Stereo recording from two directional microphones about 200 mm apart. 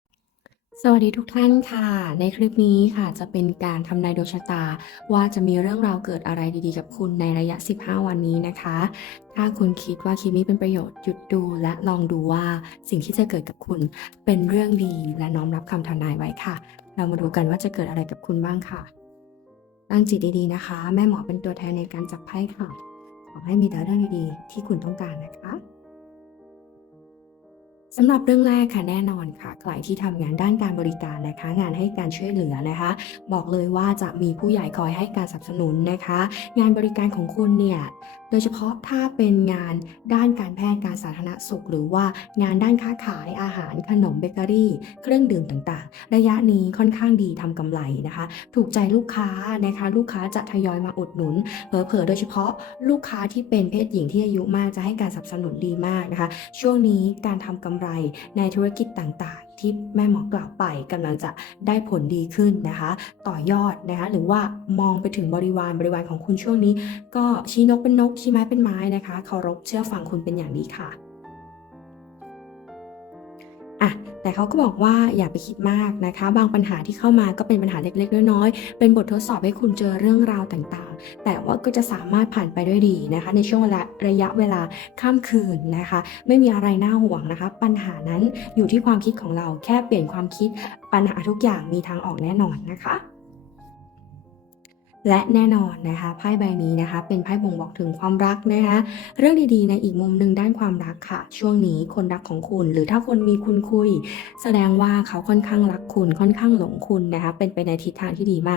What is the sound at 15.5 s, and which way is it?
Speech, 55° left (ahead or behind).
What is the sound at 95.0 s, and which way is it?
Speech, 50° left (ahead or behind).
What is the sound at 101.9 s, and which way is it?
Speech, 45° left (ahead or behind).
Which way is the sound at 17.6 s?
55° left (ahead or behind).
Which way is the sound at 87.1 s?
45° left (ahead or behind).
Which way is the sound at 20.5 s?
60° left (ahead or behind).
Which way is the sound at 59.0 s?
45° left (ahead or behind).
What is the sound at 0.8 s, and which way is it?
A woman's voice, 55° left (ahead or behind).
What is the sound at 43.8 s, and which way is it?
A woman's voice, 45° left (ahead or behind).